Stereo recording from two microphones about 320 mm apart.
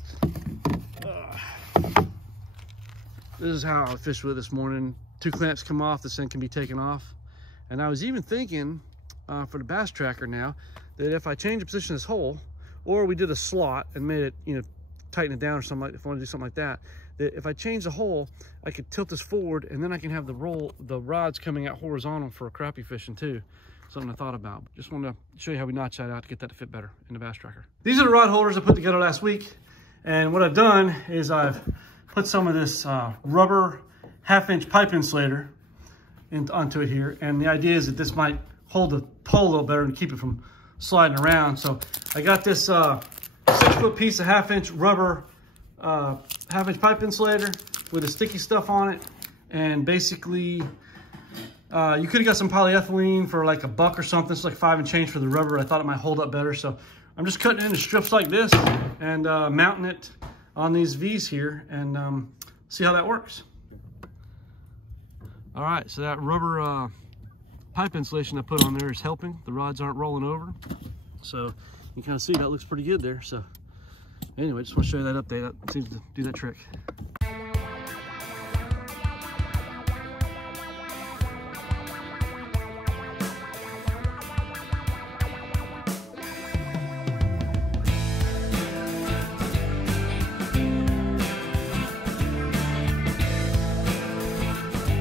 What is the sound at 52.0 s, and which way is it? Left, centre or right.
Speech, centre.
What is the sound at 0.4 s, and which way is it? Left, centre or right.
Rowboat, centre.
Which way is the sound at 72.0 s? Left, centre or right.
Right.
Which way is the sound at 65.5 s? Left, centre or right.
Centre.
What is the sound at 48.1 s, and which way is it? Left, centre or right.
Speech, centre.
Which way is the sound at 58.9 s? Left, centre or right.
Centre.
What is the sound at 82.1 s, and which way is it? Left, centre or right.
Music, centre.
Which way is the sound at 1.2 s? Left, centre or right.
Centre.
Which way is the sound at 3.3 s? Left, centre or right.
Centre.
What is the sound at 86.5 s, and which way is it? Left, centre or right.
Music, centre.